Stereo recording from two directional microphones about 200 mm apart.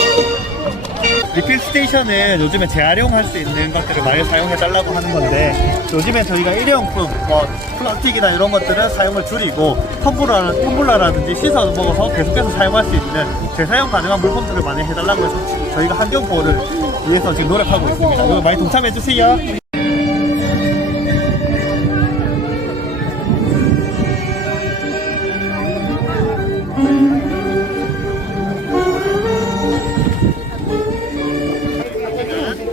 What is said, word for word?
리필 스테이션은 요즘에 재활용할 수 있는 것들을 많이 사용해 달라고 하는 건데, 요즘에 저희가 일회용품, 뭐 플라스틱이나 이런 것들은 사용을 줄이고 텀블러, 텀블러라든지 씻어 먹어서 계속해서 사용할 수 있는 재사용 가능한 물품들을 많이 해달라고 해서 저희가 환경보호를 위해서 지금 노력하고 있습니다. 여러분 많이 동참해 주세요.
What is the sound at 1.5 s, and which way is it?
Speech, 45° left (ahead or behind).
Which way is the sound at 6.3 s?
25° left (ahead or behind).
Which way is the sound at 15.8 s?
15° left (ahead or behind).